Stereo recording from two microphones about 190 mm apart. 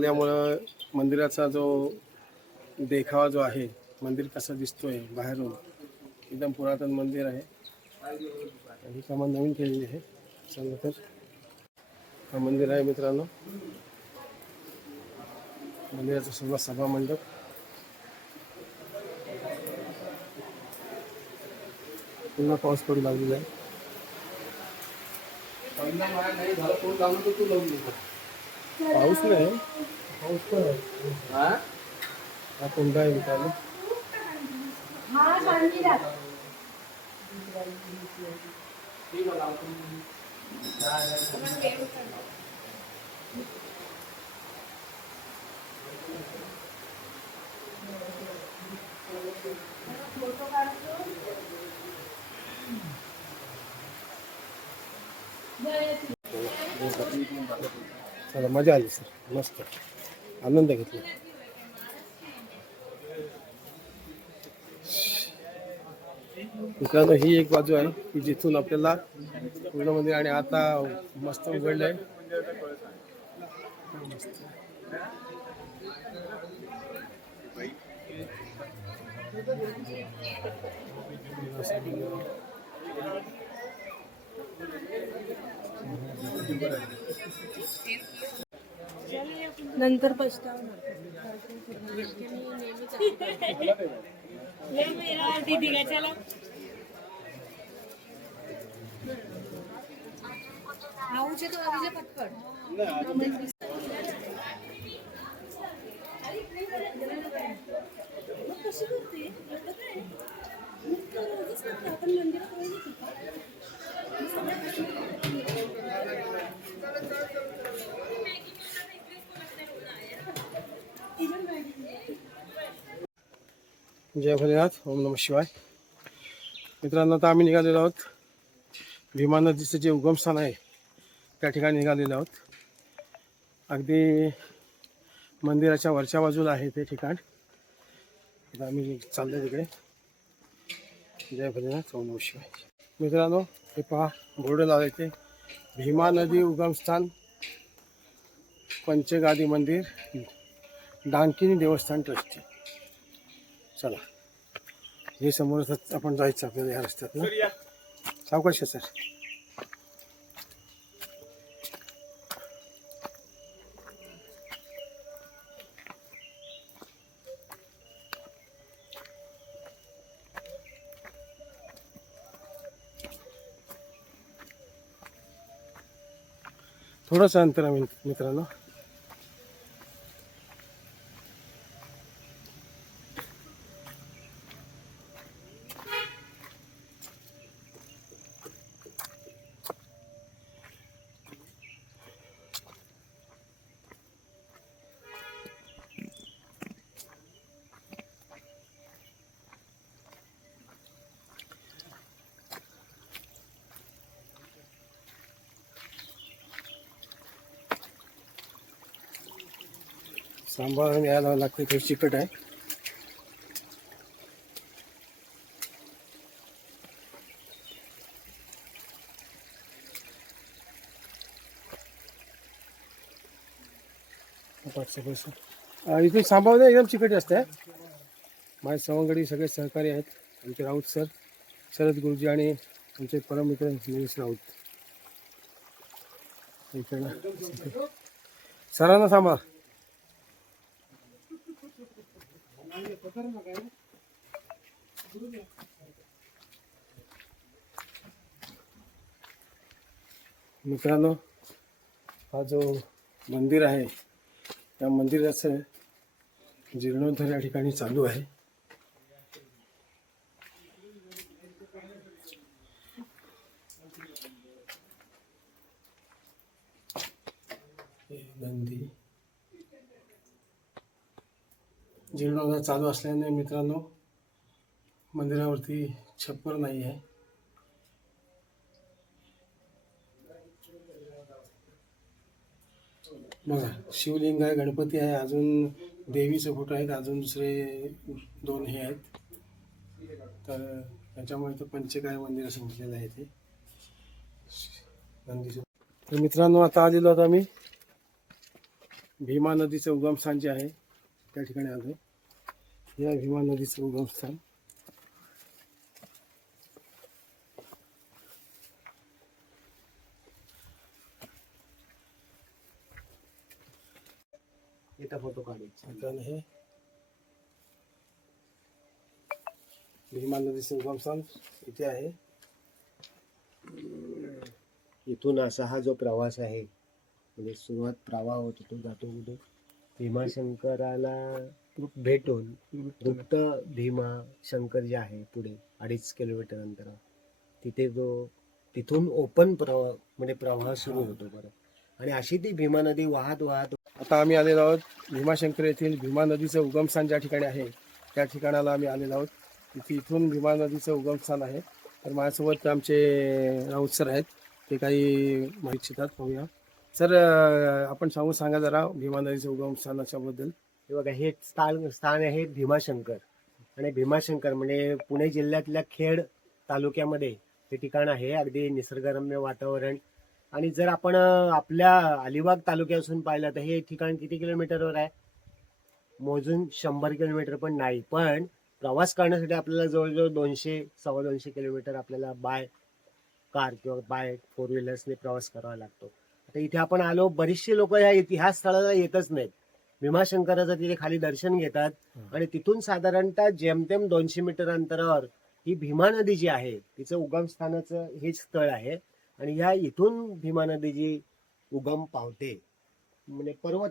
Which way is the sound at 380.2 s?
5° left (ahead or behind).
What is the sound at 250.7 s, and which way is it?
Speech, 5° right (ahead or behind).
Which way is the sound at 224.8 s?
10° right (ahead or behind).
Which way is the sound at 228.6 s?
10° right (ahead or behind).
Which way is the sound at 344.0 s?
Centre (ahead or behind).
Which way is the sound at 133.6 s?
5° right (ahead or behind).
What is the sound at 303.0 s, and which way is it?
Speech, 5° right (ahead or behind).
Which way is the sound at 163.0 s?
5° left (ahead or behind).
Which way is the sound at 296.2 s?
15° right (ahead or behind).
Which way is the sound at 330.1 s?
45° left (ahead or behind).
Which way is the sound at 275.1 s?
5° left (ahead or behind).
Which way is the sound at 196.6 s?
Centre (ahead or behind).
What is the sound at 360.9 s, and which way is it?
Speech, 10° left (ahead or behind).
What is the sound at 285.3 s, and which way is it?
Speech, centre (ahead or behind).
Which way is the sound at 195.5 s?
Centre (ahead or behind).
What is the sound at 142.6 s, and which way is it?
Speech, 10° right (ahead or behind).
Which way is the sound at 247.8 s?
5° left (ahead or behind).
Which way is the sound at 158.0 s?
5° right (ahead or behind).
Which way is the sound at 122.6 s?
60° left (ahead or behind).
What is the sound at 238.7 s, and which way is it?
Speech, 10° right (ahead or behind).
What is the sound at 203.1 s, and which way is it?
Boat, centre (ahead or behind).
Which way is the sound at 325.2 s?
30° left (ahead or behind).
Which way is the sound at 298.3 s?
55° right (ahead or behind).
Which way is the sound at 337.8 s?
50° left (ahead or behind).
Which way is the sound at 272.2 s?
Centre (ahead or behind).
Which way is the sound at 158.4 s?
10° right (ahead or behind).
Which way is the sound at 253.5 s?
10° right (ahead or behind).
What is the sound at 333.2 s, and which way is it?
Speech, 50° left (ahead or behind).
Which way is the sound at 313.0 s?
60° right (ahead or behind).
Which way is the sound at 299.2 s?
5° right (ahead or behind).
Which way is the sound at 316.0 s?
Centre (ahead or behind).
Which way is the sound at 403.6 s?
40° left (ahead or behind).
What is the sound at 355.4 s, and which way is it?
Speech, 10° left (ahead or behind).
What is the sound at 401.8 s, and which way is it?
Speech, 40° left (ahead or behind).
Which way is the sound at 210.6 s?
10° right (ahead or behind).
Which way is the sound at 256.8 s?
10° right (ahead or behind).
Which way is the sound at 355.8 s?
Centre (ahead or behind).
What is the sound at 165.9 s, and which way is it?
Bird, 5° right (ahead or behind).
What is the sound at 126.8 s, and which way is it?
Speech, 5° right (ahead or behind).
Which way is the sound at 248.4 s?
Centre (ahead or behind).